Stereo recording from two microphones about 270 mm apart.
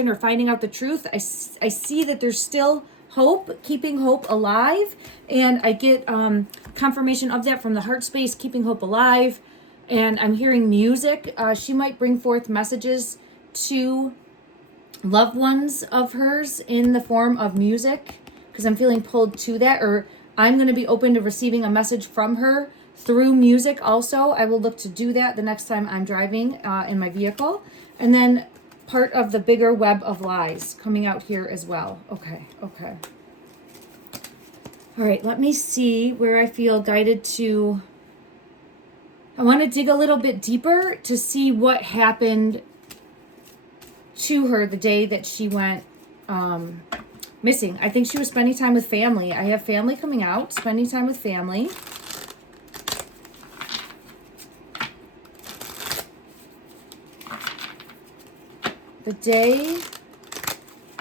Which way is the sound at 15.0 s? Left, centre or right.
Centre.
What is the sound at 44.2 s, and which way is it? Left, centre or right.
Speech, centre.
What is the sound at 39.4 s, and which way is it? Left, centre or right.
A woman's voice, right.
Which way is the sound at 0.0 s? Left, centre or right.
Right.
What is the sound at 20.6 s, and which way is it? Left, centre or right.
A woman's voice, centre.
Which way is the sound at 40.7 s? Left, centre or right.
Right.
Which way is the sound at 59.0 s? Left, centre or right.
Centre.